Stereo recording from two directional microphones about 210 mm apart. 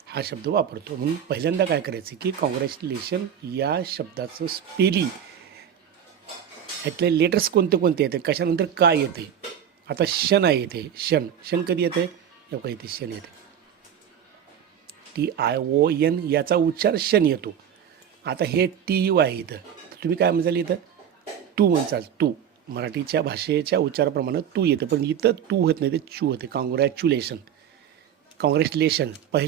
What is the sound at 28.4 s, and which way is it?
Speech, 50° right (ahead or behind).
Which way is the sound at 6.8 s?
50° right (ahead or behind).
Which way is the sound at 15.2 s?
50° right (ahead or behind).